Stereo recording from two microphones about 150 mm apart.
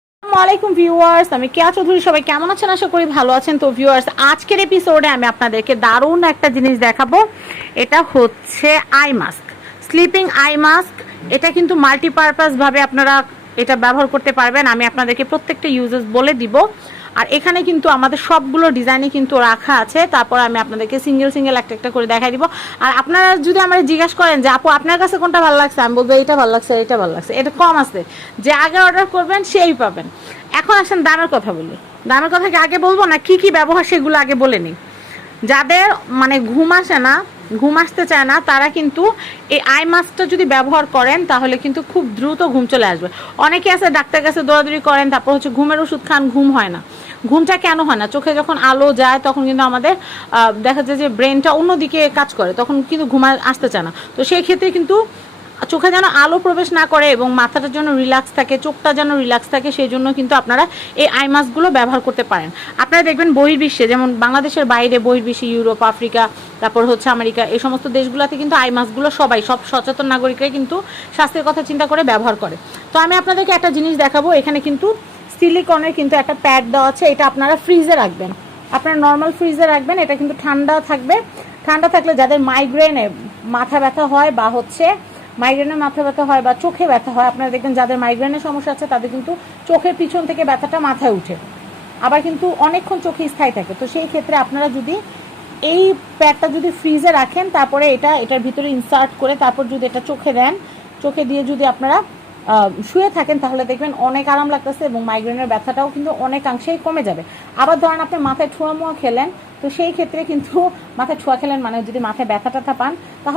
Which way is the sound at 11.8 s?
15° right (ahead or behind).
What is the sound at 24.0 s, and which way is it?
A woman's voice, 5° right (ahead or behind).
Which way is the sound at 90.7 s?
15° right (ahead or behind).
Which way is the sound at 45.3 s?
10° right (ahead or behind).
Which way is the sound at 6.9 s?
Centre (ahead or behind).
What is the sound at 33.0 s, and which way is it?
A woman's voice, 10° right (ahead or behind).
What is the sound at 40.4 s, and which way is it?
A woman's voice, 10° left (ahead or behind).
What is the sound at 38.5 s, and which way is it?
A woman's voice, 5° left (ahead or behind).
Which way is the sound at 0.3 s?
20° right (ahead or behind).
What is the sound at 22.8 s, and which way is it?
A woman's voice, 10° right (ahead or behind).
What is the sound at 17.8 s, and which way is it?
A woman's voice, 10° right (ahead or behind).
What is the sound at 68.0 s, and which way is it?
A woman's voice, 15° right (ahead or behind).